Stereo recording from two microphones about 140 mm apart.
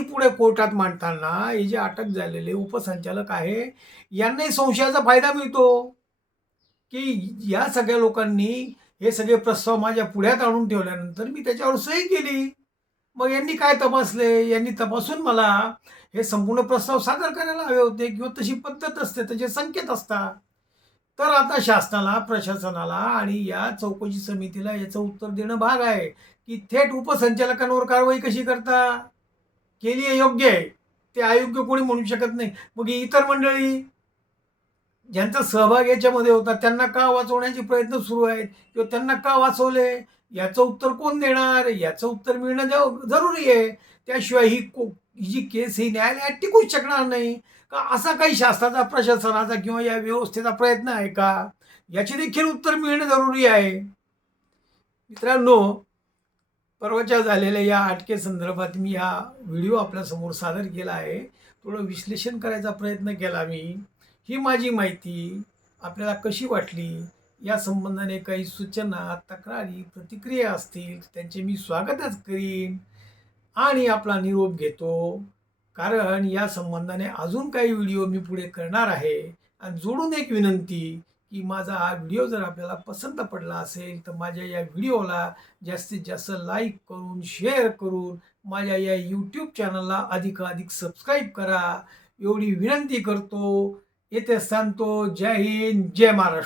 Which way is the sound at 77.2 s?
10° right (ahead or behind).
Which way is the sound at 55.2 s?
5° right (ahead or behind).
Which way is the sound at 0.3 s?
5° right (ahead or behind).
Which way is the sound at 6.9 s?
Centre (ahead or behind).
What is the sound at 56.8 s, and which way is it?
A man's voice, 5° right (ahead or behind).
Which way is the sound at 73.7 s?
5° right (ahead or behind).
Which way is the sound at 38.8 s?
10° right (ahead or behind).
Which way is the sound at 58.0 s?
5° right (ahead or behind).